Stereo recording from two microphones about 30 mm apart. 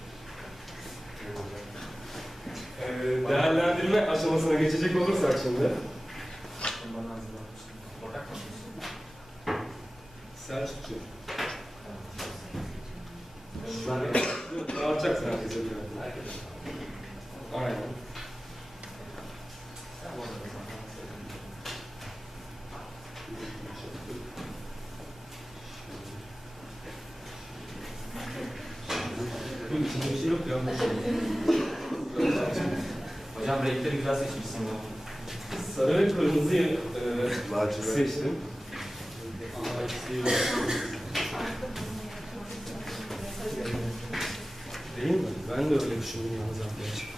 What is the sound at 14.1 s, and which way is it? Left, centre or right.
Cough, left.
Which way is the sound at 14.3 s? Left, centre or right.
Centre.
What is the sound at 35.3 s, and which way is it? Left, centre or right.
A man's voice, centre.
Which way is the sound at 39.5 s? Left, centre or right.
Centre.